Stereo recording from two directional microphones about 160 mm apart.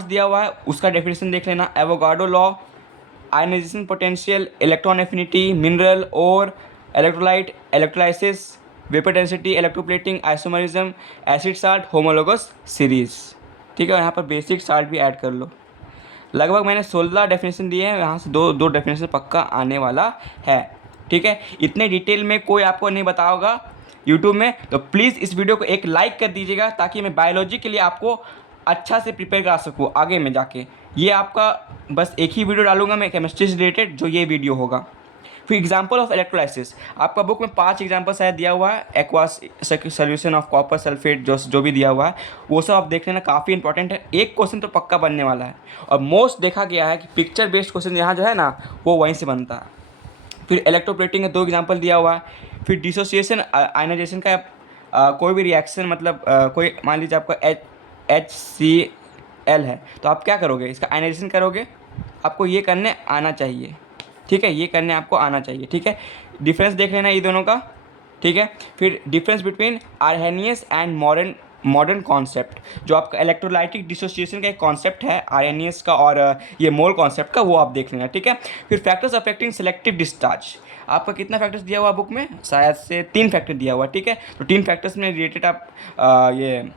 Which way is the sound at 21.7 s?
40° right (ahead or behind).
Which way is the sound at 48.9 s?
40° right (ahead or behind).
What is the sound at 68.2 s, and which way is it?
Speech, 35° right (ahead or behind).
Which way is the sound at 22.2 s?
50° right (ahead or behind).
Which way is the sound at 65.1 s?
40° right (ahead or behind).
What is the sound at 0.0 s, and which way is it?
A man's voice, 45° right (ahead or behind).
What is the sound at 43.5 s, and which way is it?
Speech, 50° right (ahead or behind).